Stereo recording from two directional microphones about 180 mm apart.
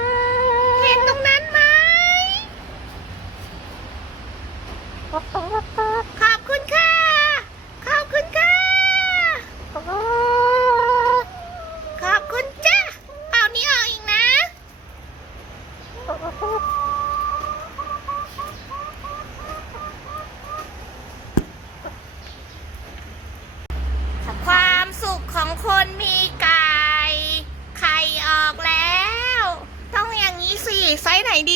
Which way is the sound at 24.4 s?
15° left (ahead or behind).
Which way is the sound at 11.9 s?
5° left (ahead or behind).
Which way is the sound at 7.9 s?
10° left (ahead or behind).